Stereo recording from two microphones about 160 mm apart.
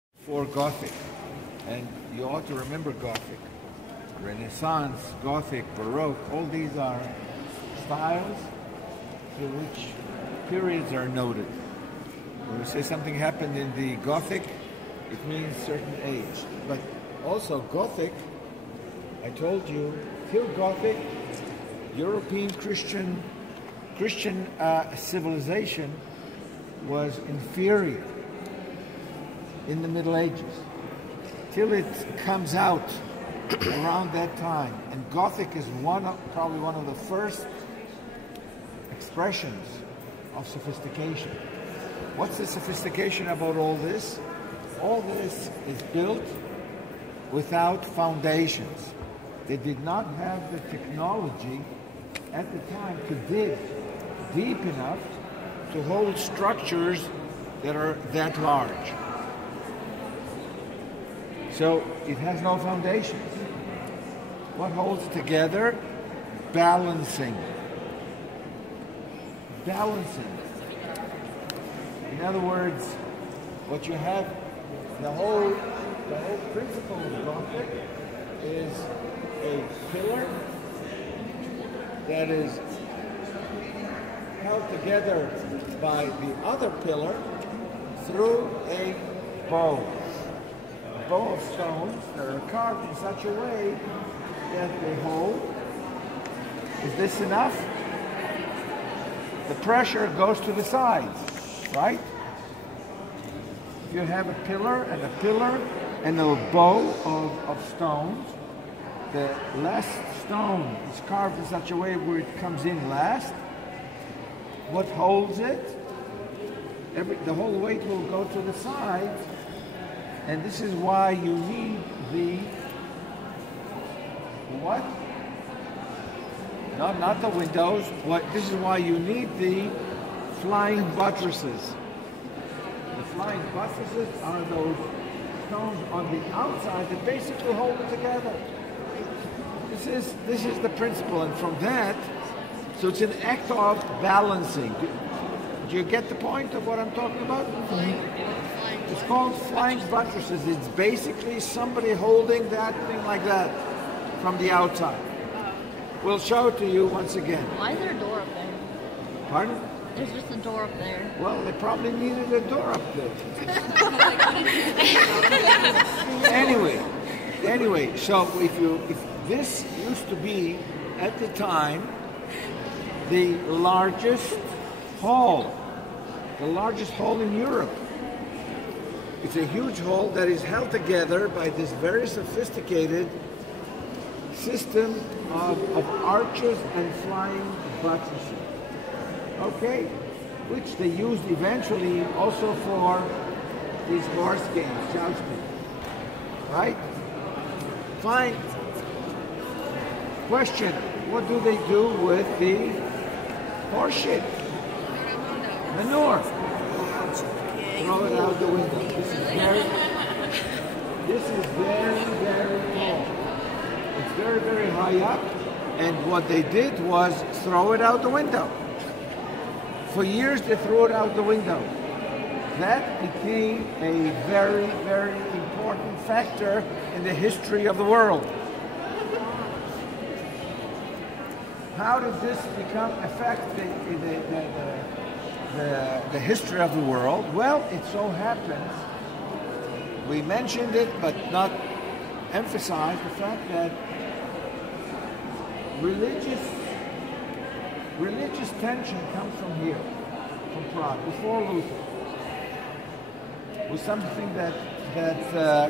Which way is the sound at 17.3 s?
40° left (ahead or behind).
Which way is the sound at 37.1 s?
25° right (ahead or behind).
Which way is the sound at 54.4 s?
20° right (ahead or behind).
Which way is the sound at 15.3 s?
10° left (ahead or behind).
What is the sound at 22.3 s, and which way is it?
Speech, 30° left (ahead or behind).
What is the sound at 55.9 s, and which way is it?
A man's voice, 5° right (ahead or behind).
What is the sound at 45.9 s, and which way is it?
Speech, 40° right (ahead or behind).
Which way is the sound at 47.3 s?
15° right (ahead or behind).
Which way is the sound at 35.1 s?
20° right (ahead or behind).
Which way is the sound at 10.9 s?
10° right (ahead or behind).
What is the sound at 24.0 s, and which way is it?
Speech, 5° right (ahead or behind).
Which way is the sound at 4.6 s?
10° right (ahead or behind).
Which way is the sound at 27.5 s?
25° right (ahead or behind).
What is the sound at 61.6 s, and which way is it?
Speech, 10° right (ahead or behind).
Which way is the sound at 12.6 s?
10° right (ahead or behind).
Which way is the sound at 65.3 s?
10° right (ahead or behind).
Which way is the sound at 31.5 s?
20° right (ahead or behind).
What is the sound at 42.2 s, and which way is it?
Speech, 20° right (ahead or behind).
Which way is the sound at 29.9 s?
30° right (ahead or behind).